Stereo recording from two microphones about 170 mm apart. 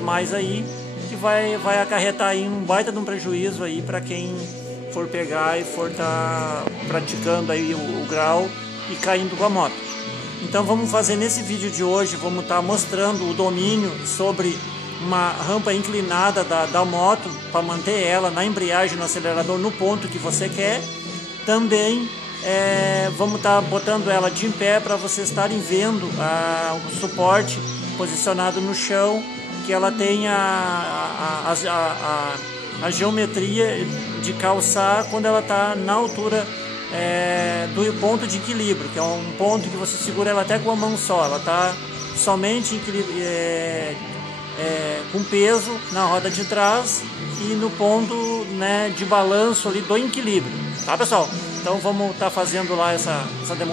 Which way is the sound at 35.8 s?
10° left (ahead or behind).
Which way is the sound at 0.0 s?
5° left (ahead or behind).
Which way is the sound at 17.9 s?
15° left (ahead or behind).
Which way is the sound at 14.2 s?
15° left (ahead or behind).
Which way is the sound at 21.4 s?
15° left (ahead or behind).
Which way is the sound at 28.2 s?
15° left (ahead or behind).